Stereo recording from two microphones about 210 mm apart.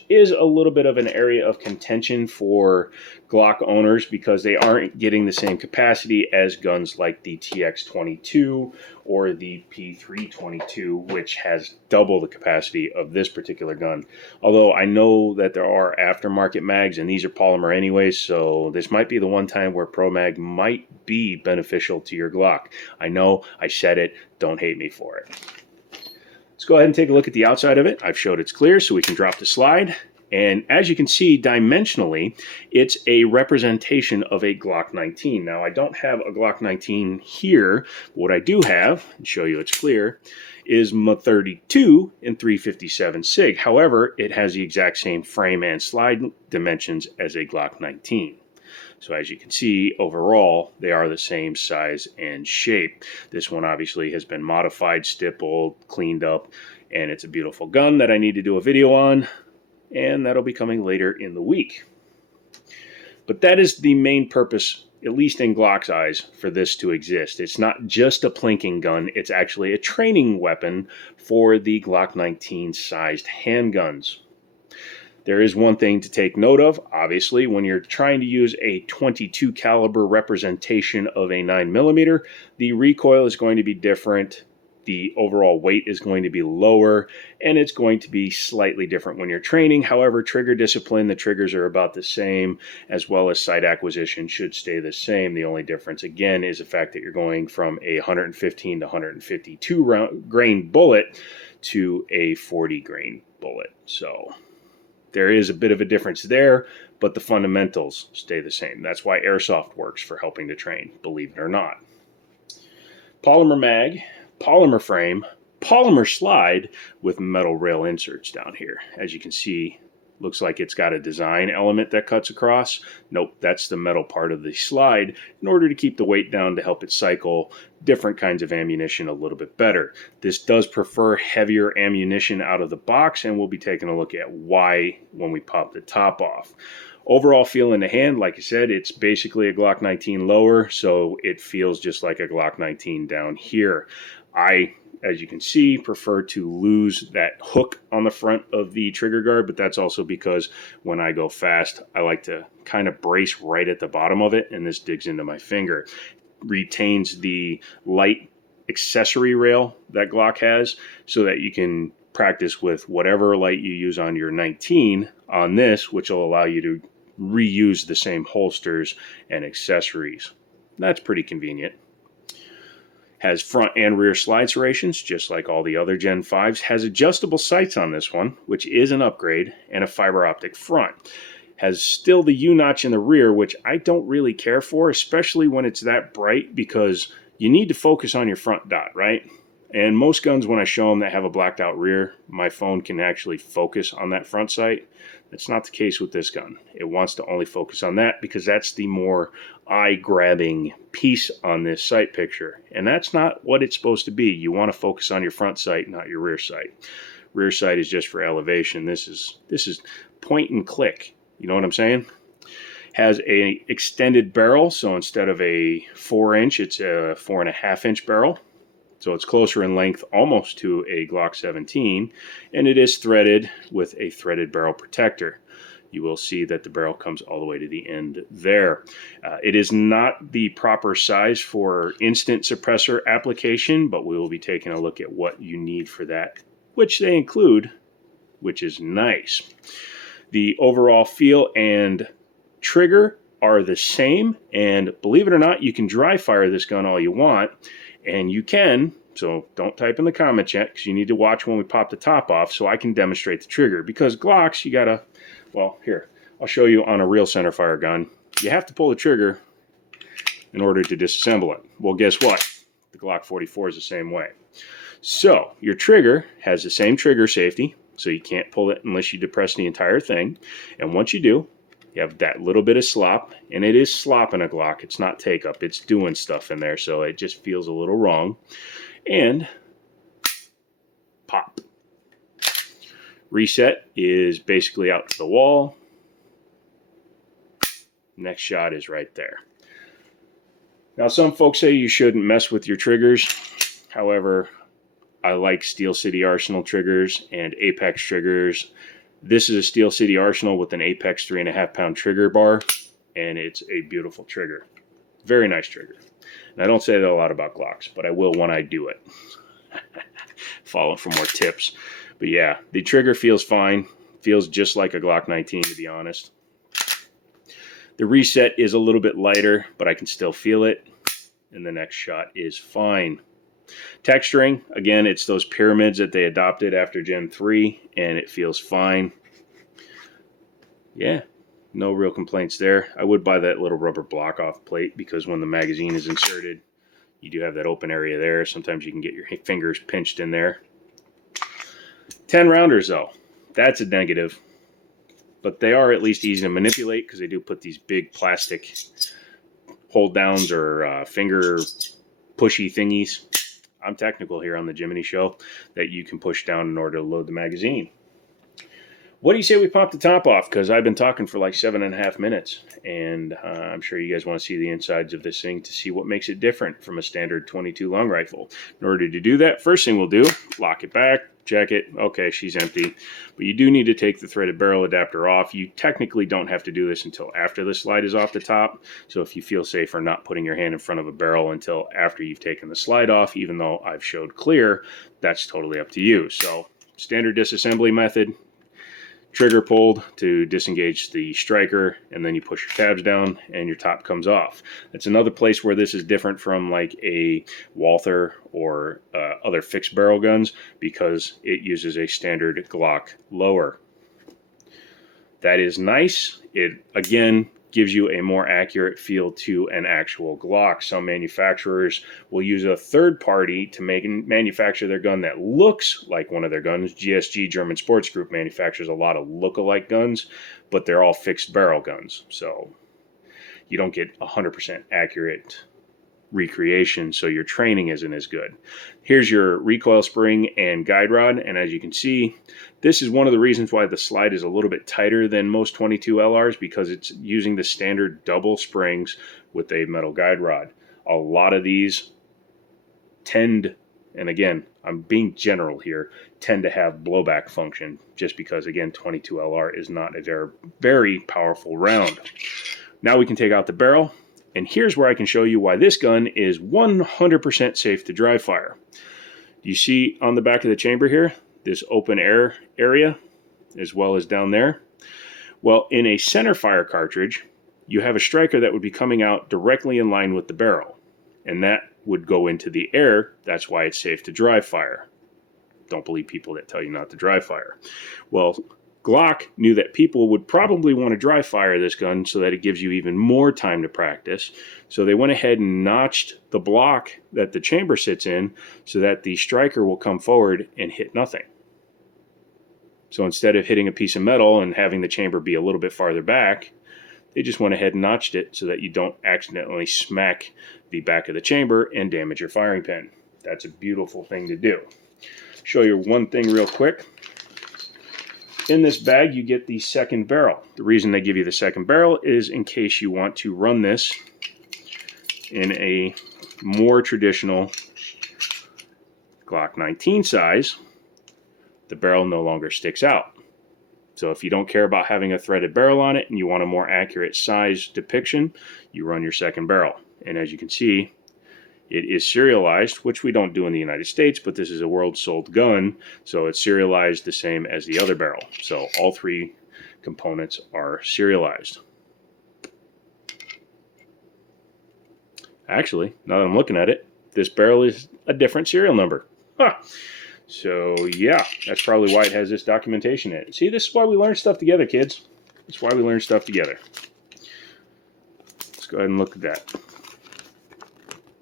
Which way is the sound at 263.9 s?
55° left (ahead or behind).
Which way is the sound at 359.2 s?
55° left (ahead or behind).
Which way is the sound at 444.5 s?
55° left (ahead or behind).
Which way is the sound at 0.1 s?
60° left (ahead or behind).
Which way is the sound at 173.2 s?
45° left (ahead or behind).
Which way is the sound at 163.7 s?
45° left (ahead or behind).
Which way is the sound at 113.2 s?
60° left (ahead or behind).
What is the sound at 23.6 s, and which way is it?
Speech, 55° left (ahead or behind).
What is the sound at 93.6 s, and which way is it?
Speech, 50° left (ahead or behind).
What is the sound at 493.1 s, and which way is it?
Speech, 40° left (ahead or behind).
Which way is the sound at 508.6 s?
60° left (ahead or behind).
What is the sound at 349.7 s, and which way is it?
Speech, 45° left (ahead or behind).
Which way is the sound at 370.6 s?
45° left (ahead or behind).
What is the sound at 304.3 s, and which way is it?
Speech, 55° left (ahead or behind).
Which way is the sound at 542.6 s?
45° left (ahead or behind).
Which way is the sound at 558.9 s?
55° left (ahead or behind).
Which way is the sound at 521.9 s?
40° left (ahead or behind).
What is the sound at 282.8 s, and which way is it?
Speech, 40° left (ahead or behind).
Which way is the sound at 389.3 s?
45° left (ahead or behind).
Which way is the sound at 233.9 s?
50° left (ahead or behind).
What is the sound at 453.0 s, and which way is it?
Speech, 55° left (ahead or behind).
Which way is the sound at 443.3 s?
55° left (ahead or behind).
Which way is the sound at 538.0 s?
45° left (ahead or behind).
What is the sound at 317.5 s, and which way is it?
Speech, 40° left (ahead or behind).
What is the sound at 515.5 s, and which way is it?
Speech, 50° left (ahead or behind).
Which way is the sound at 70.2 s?
55° left (ahead or behind).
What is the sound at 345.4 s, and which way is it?
Speech, 50° left (ahead or behind).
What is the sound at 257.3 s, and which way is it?
Speech, 45° left (ahead or behind).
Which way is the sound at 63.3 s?
55° left (ahead or behind).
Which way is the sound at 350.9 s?
45° left (ahead or behind).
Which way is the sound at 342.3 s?
45° left (ahead or behind).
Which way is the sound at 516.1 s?
15° left (ahead or behind).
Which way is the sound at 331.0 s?
50° left (ahead or behind).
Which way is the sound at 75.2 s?
55° left (ahead or behind).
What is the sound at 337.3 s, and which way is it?
Speech, 40° left (ahead or behind).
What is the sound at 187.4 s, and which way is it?
Speech, 40° left (ahead or behind).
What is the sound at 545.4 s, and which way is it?
Speech, 45° left (ahead or behind).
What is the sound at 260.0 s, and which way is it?
Scissors, 45° left (ahead or behind).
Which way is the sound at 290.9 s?
55° left (ahead or behind).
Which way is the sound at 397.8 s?
50° left (ahead or behind).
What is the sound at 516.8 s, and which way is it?
Speech, 55° left (ahead or behind).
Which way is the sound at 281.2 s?
40° left (ahead or behind).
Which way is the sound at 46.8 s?
45° left (ahead or behind).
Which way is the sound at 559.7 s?
20° left (ahead or behind).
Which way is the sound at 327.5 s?
55° left (ahead or behind).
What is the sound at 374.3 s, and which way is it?
Speech, 45° left (ahead or behind).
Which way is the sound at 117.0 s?
40° left (ahead or behind).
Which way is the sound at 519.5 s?
50° left (ahead or behind).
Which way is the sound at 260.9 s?
40° left (ahead or behind).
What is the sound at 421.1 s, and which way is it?
Speech, 50° left (ahead or behind).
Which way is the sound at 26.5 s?
55° left (ahead or behind).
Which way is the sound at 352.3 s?
45° left (ahead or behind).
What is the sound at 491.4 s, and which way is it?
Speech, 40° left (ahead or behind).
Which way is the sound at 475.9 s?
45° left (ahead or behind).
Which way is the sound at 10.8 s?
55° left (ahead or behind).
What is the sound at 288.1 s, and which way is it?
Speech, 40° left (ahead or behind).